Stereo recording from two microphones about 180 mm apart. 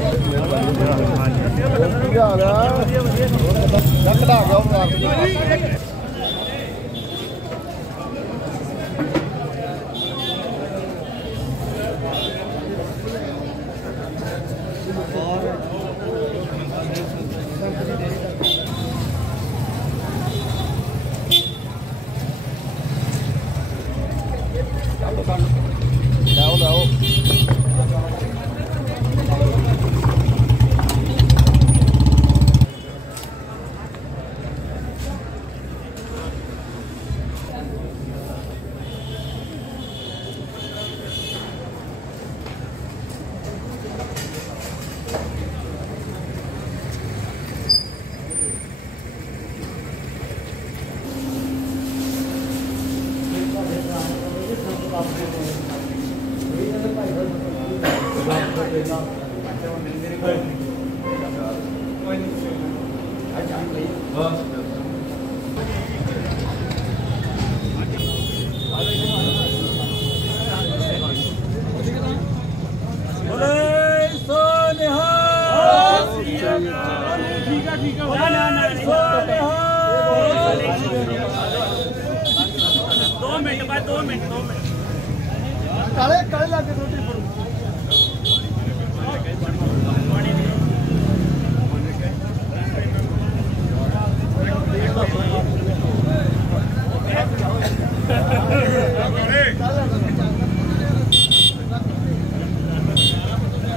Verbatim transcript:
ਕੀ ਹਾਲ ਆ? ਕਢਾ ਗਿਆ ਲਾਓ ਲਾਓ काले काले लाके रोटी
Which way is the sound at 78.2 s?
15° left (ahead or behind).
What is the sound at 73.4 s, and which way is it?
Male singing, 15° left (ahead or behind).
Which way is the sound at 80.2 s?
Centre (ahead or behind).